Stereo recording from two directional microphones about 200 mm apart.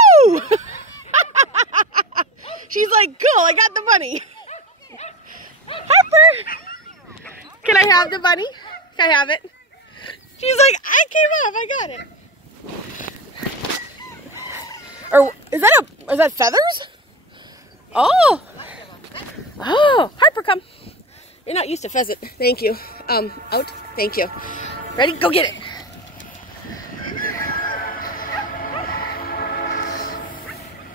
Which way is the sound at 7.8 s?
20° left (ahead or behind).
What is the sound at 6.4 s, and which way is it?
Dog, 45° left (ahead or behind).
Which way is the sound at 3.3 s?
40° right (ahead or behind).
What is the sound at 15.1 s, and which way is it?
Speech, 10° right (ahead or behind).